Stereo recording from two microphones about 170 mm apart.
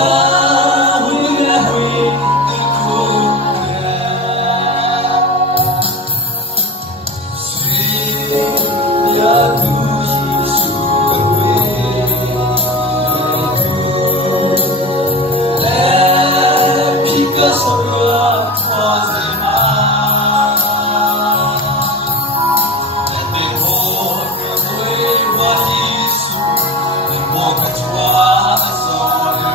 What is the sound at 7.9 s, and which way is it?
Music, 35° right (ahead or behind).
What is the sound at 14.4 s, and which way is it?
Music, 30° right (ahead or behind).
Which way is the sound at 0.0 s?
35° right (ahead or behind).